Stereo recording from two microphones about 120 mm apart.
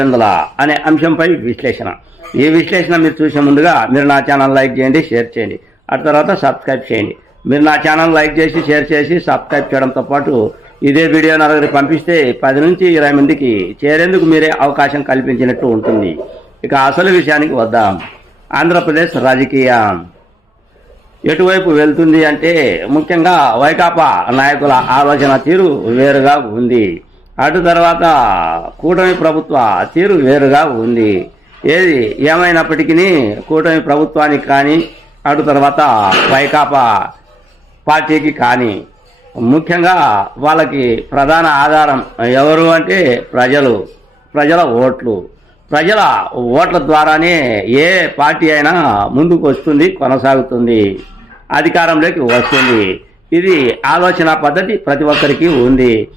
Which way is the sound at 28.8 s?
Centre (ahead or behind).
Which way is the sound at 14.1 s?
15° right (ahead or behind).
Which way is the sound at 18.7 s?
25° right (ahead or behind).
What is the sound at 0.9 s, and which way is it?
A man's voice, 25° right (ahead or behind).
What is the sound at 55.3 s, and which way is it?
Speech, 25° right (ahead or behind).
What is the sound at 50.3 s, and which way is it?
A man's voice, 15° right (ahead or behind).